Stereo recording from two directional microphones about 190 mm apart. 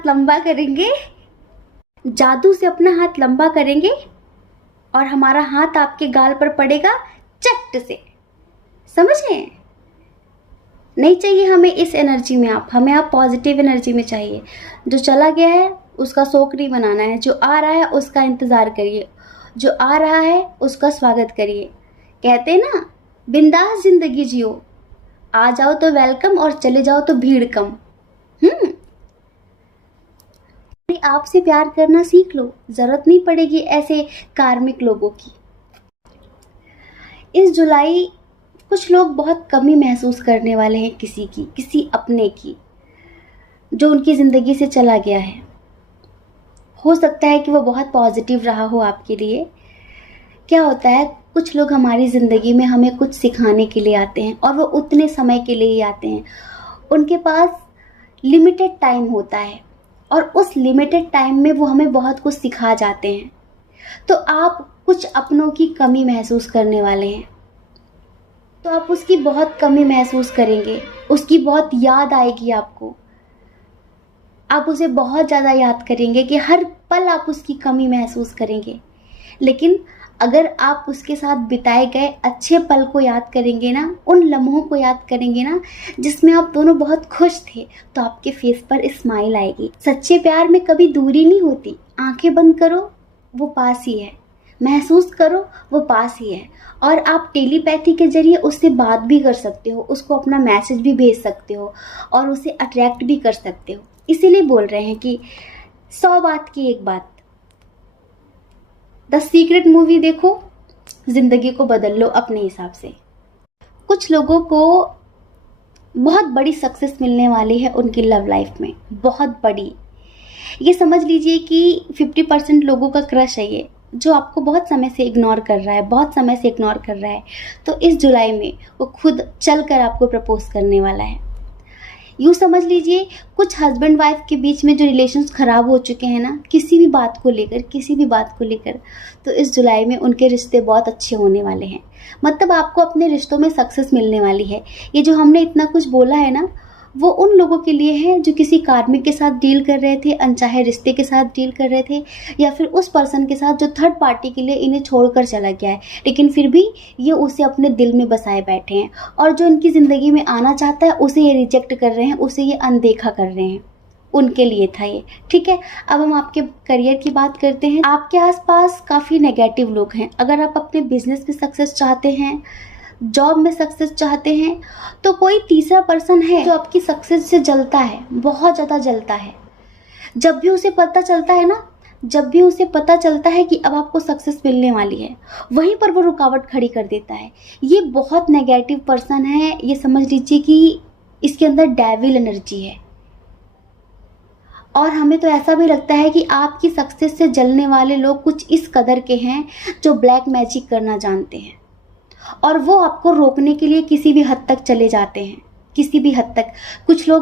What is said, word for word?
लंबा करेंगे, जादू से अपना हाथ लंबा करेंगे और हमारा हाथ आपके गाल पर पड़ेगा चट से, समझ गए? नहीं चाहिए हमें इस एनर्जी में आप, हमें आप पॉजिटिव एनर्जी में चाहिए। जो चला गया है उसका शोक नहीं मनाना है, जो आ रहा है उसका इंतज़ार करिए, जो आ रहा है उसका स्वागत करिए। कहते हैं ना, बिंदास जिंदगी जियो, आ जाओ तो वेलकम और चले जाओ तो भीड़ कम। हम्म आपसे प्यार करना सीख लो, ज़रूरत नहीं पड़ेगी ऐसे कार्मिक लोगों की। इस जुलाई कुछ लोग बहुत कमी महसूस करने वाले हैं किसी की, किसी अपने की, जो उनकी ज़िंदगी से चला गया है। हो सकता है कि वो बहुत पॉजिटिव रहा हो आपके लिए। क्या होता है, कुछ लोग हमारी ज़िंदगी में हमें कुछ सिखाने के लिए आते हैं और वो उतने समय के लिए ही आते हैं। उनके पास लिमिटेड टाइम होता है और उस लिमिटेड टाइम में वो हमें बहुत कुछ सिखा जाते हैं। तो आप कुछ अपनों की कमी महसूस करने वाले हैं, तो आप उसकी बहुत कमी महसूस करेंगे, उसकी बहुत याद आएगी आपको, आप उसे बहुत ज़्यादा याद करेंगे कि हर पल आप उसकी कमी महसूस करेंगे। लेकिन अगर आप उसके साथ बिताए गए अच्छे पल को याद करेंगे ना, उन लम्हों को याद करेंगे ना जिसमें आप दोनों बहुत खुश थे, तो आपके फेस पर स्माइल आएगी। सच्चे प्यार में कभी दूरी नहीं होती। आंखें बंद करो, वो पास ही है, महसूस करो, वो पास ही है। और आप टेलीपैथी के जरिए उससे बात भी कर सकते हो, उसको अपना मैसेज भी भेज सकते हो और उसे अट्रैक्ट भी कर सकते हो। इसीलिए बोल रहे हैं कि सौ बात की एक बात। द सीक्रेट मूवी देखो, ज़िंदगी को बदल लो अपने हिसाब से। कुछ लोगों को बहुत बड़ी सक्सेस मिलने वाली है उनकी लव लाइफ में, बहुत बड़ी। ये समझ लीजिए कि फिफ्टी परसेंट लोगों का क्रश है ये, जो आपको बहुत समय से इग्नोर कर रहा है, बहुत समय से इग्नोर कर रहा है। तो इस जुलाई में वो खुद चल कर आपको प्रपोज करने वाला है। यूँ समझ लीजिए, कुछ हस्बैंड वाइफ के बीच में जो रिलेशंस ख़राब हो चुके हैं ना, किसी भी बात को लेकर किसी भी बात को लेकर तो इस जुलाई में उनके रिश्ते बहुत अच्छे होने वाले हैं। मतलब आपको अपने रिश्तों में सक्सेस मिलने वाली है। ये जो हमने इतना कुछ बोला है ना, वो उन लोगों के लिए है जो किसी कार्मिक के साथ डील कर रहे थे, अनचाहे रिश्ते के साथ डील कर रहे थे, या फिर उस पर्सन के साथ जो थर्ड पार्टी के लिए इन्हें छोड़कर चला गया है, लेकिन फिर भी ये उसे अपने दिल में बसाए बैठे हैं। और जो इनकी ज़िंदगी में आना चाहता है उसे ये रिजेक्ट कर रहे हैं, उसे ये अनदेखा कर रहे हैं। उनके लिए था ये, ठीक है। अब हम आपके करियर की बात करते हैं। आपके आसपास काफ़ी नेगेटिव लोग हैं। अगर आप अपने बिजनेस में सक्सेस चाहते हैं, जॉब में सक्सेस चाहते हैं, तो कोई तीसरा पर्सन है जो आपकी सक्सेस से जलता है, बहुत ज़्यादा जलता है। जब भी उसे पता चलता है ना, जब भी उसे पता चलता है कि अब आपको सक्सेस मिलने वाली है, वहीं पर वो रुकावट खड़ी कर देता है। ये बहुत नेगेटिव पर्सन है। ये समझ लीजिए कि इसके अंदर डेविल एनर्जी है। और हमें तो ऐसा भी लगता है कि आपकी सक्सेस से जलने वाले लोग कुछ इस कदर के हैं जो ब्लैक मैजिक करना जानते हैं, और वो आपको रोकने के लिए किसी भी हद तक चले जाते हैं, किसी भी हद तक। कुछ लोग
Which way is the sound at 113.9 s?
40° right (ahead or behind).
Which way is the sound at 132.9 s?
40° right (ahead or behind).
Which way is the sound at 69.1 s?
40° right (ahead or behind).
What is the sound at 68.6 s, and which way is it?
A woman's voice, 40° right (ahead or behind).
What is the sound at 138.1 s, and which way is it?
A woman's voice, 45° right (ahead or behind).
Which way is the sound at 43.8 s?
45° right (ahead or behind).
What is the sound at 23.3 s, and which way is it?
A woman's voice, 50° right (ahead or behind).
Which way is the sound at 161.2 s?
40° right (ahead or behind).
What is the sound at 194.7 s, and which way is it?
A woman's voice, 45° right (ahead or behind).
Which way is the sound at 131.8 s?
45° right (ahead or behind).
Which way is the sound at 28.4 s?
50° right (ahead or behind).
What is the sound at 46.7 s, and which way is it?
A woman's voice, 45° right (ahead or behind).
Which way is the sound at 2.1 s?
50° right (ahead or behind).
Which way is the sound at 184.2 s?
40° right (ahead or behind).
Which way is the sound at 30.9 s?
45° right (ahead or behind).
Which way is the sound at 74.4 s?
45° right (ahead or behind).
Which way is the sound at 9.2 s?
50° right (ahead or behind).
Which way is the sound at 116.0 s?
40° right (ahead or behind).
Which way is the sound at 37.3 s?
40° right (ahead or behind).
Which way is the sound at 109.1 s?
45° right (ahead or behind).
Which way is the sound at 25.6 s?
50° right (ahead or behind).